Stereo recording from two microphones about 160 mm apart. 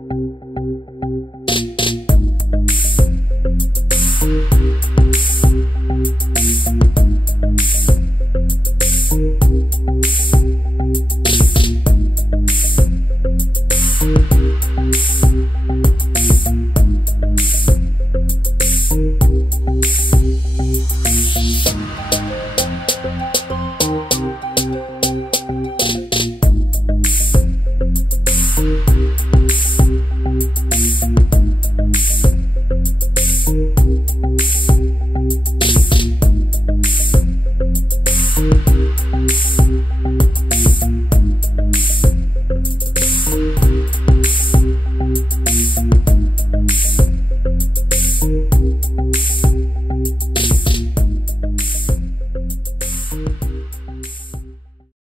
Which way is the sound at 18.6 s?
30° left (ahead or behind).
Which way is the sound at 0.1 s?
30° left (ahead or behind).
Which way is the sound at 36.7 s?
30° left (ahead or behind).